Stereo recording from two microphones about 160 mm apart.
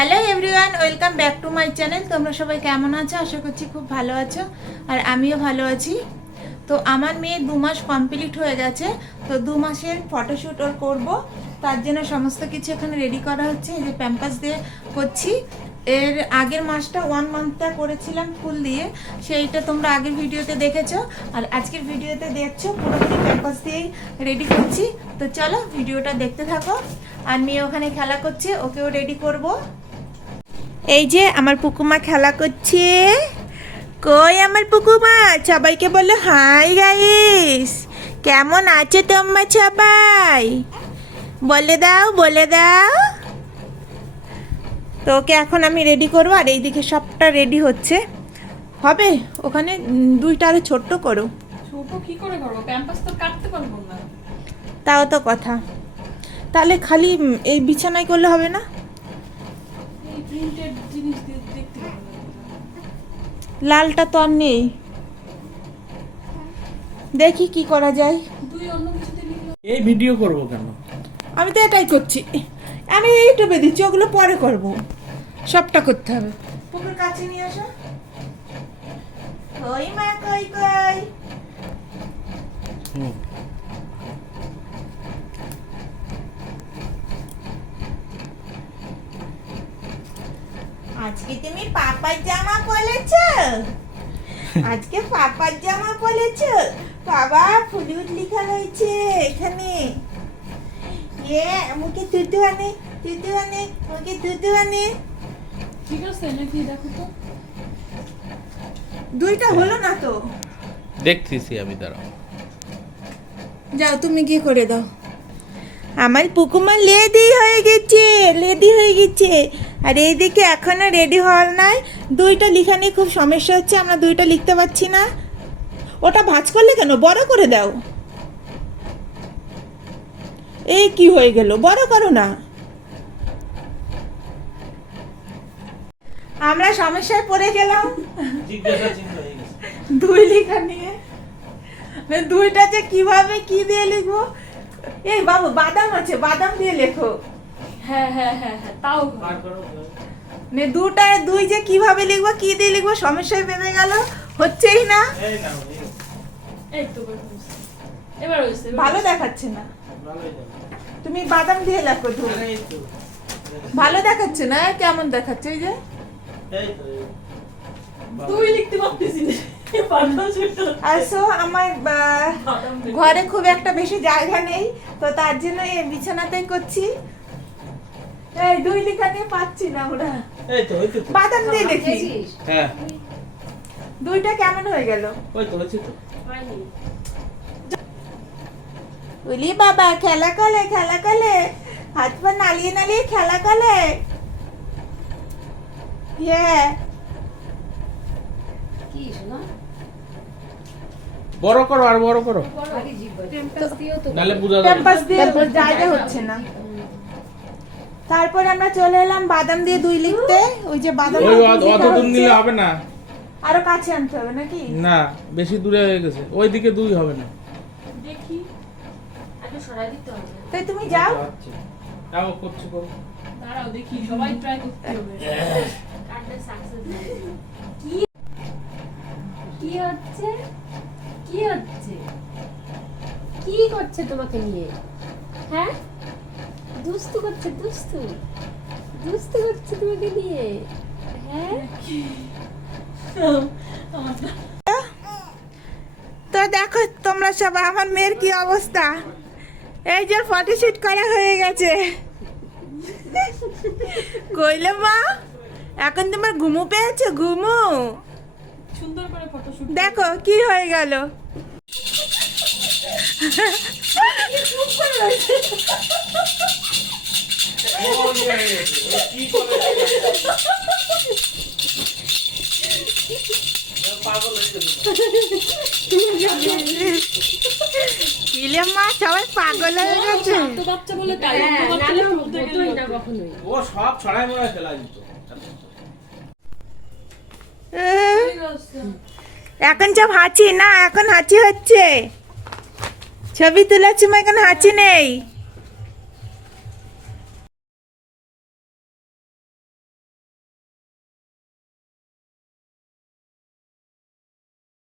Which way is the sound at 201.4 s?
20° left (ahead or behind).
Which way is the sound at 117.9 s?
35° right (ahead or behind).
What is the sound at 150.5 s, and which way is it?
Speech, 10° left (ahead or behind).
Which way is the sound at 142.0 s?
10° left (ahead or behind).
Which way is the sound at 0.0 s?
5° right (ahead or behind).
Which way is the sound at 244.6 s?
15° right (ahead or behind).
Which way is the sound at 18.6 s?
Centre (ahead or behind).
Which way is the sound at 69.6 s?
50° right (ahead or behind).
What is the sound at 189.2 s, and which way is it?
A child's voice, 30° left (ahead or behind).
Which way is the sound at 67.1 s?
25° right (ahead or behind).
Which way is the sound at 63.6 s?
15° right (ahead or behind).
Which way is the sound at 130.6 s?
40° right (ahead or behind).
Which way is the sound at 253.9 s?
15° right (ahead or behind).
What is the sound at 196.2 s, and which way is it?
Speech, 30° left (ahead or behind).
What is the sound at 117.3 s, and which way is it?
Child singing, 15° right (ahead or behind).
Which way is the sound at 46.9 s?
15° right (ahead or behind).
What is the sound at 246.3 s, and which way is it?
A woman's voice, 5° right (ahead or behind).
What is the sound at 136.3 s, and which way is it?
A woman's voice, 5° left (ahead or behind).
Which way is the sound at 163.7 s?
15° left (ahead or behind).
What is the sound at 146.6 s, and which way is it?
Speech, 10° left (ahead or behind).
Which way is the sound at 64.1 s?
10° left (ahead or behind).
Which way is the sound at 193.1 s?
30° left (ahead or behind).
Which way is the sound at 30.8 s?
Centre (ahead or behind).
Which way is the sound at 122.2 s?
40° right (ahead or behind).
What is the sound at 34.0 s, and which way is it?
A woman's voice, 10° right (ahead or behind).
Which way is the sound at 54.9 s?
15° right (ahead or behind).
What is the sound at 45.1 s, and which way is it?
A woman's voice, 15° right (ahead or behind).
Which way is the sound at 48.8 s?
30° right (ahead or behind).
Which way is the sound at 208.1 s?
20° left (ahead or behind).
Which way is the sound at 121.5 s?
25° right (ahead or behind).